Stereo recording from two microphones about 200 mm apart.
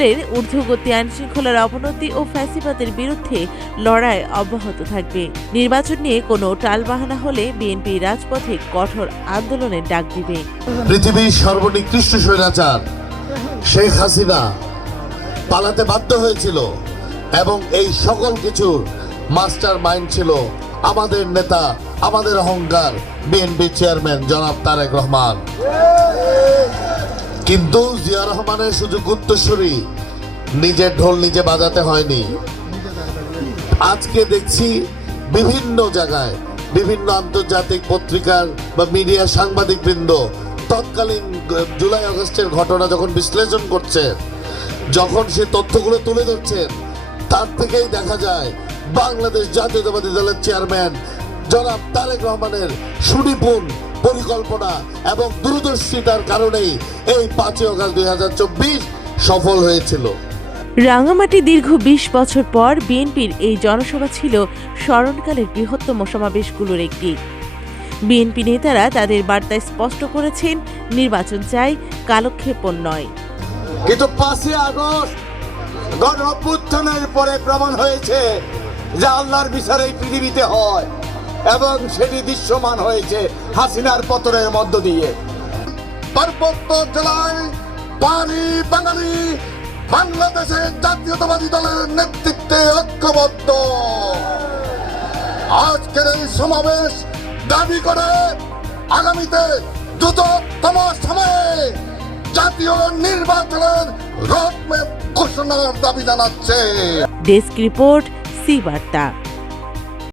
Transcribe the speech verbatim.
ঊর্ধ্বগতি আইনশৃঙ্খলার অবনতি ও ফ্যাসিবাদের বিরুদ্ধে লড়াই অব্যাহত থাকবে। নির্বাচন নিয়ে কোনো টালবাহানা হলে বিএনপি রাজপথে কঠোর আন্দোলনের ডাক দিবে। পৃথিবীর সর্বনিকৃষ্ট স্বৈরাচার শেখ হাসিনা পালাতে বাধ্য হয়েছিল এবং এই সকল কিছুর মাস্টার মাইন্ড ছিল আমাদের নেতা, আমাদের অহংকার বিএনপি চেয়ারম্যান জনাব তারেক রহমান। কিন্তু জিয়া রহমানের শুধু উত্তরসূরি, নিজের ঢোল নিজে বাজাতে হয়নি। আজকে দেখছি বিভিন্ন জায়গায় বিভিন্ন আন্তর্জাতিক পত্রিকার বা মিডিয়া সাংবাদিকবৃন্দ তৎকালীন জুলাই আগস্টের ঘটনা যখন বিশ্লেষণ করছেন, যখন সে তথ্যগুলো তুলে ধরছেন, তার থেকেই দেখা যায় বাংলাদেশ জাতীয়তাবাদী দলের চেয়ারম্যান জনাব তারেক রহমানের সুনিপুণ পরিকল্পনা এবং দূরদর্শিতার কারণেই এই পাঁচই আগস্ট দুই হাজার চব্বিশ সফল হয়েছিল। রাঙামাটি দীর্ঘ বিশ বছর পর বিএনপির এই জনসভা ছিল স্মরণকালের বৃহত্তম সমাবেশগুলোর একটি। বিএনপি নেতারা তাদের বার্তায় স্পষ্ট করেছেন, নির্বাচন চাই, কালক্ষেপণ নয়। কিন্তু পাঁচই আগস্ট গণ অভ্যুত্থানের পরে প্রমাণ হয়েছে যে আল্লাহর বিচার এই পৃথিবীতে হয় এবং সেটি দৃশ্যমান হয়েছে হাসিনার পতনের মধ্য দিয়ে। পার্বত্য জেলায় পানি বাঙালি বাংলাদেশের জাতীয়তাবাদী দলের নেতৃত্বে ঐক্যবদ্ধ। আজকের এই সমাবেশ দাবি করে আগামীতে দ্রুততম সময়ে জাতীয় নির্বাচনের রোডম্যাপ ঘোষণার দাবি জানাচ্ছে। ডেস্ক রিপোর্ট, সি বার্তা।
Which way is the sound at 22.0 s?
15° left (ahead or behind).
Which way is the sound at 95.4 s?
25° left (ahead or behind).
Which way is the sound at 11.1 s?
15° left (ahead or behind).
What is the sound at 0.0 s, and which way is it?
Speech, centre (ahead or behind).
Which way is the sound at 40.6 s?
15° left (ahead or behind).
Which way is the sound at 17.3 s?
15° left (ahead or behind).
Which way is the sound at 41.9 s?
15° left (ahead or behind).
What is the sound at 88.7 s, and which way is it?
Music, 25° left (ahead or behind).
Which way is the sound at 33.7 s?
15° left (ahead or behind).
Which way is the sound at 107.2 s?
Centre (ahead or behind).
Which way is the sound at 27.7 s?
15° left (ahead or behind).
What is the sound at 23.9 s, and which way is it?
Music, 15° left (ahead or behind).